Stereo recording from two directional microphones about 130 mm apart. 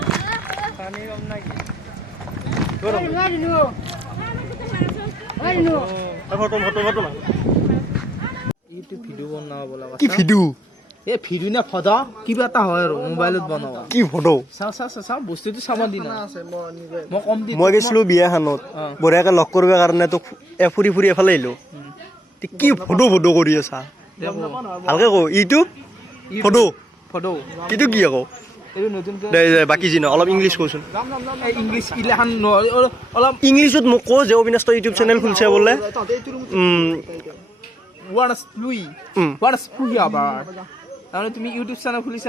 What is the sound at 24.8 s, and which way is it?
A man's voice, 20° left (ahead or behind).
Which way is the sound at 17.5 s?
25° left (ahead or behind).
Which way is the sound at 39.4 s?
30° left (ahead or behind).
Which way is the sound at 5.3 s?
55° right (ahead or behind).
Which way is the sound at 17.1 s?
50° left (ahead or behind).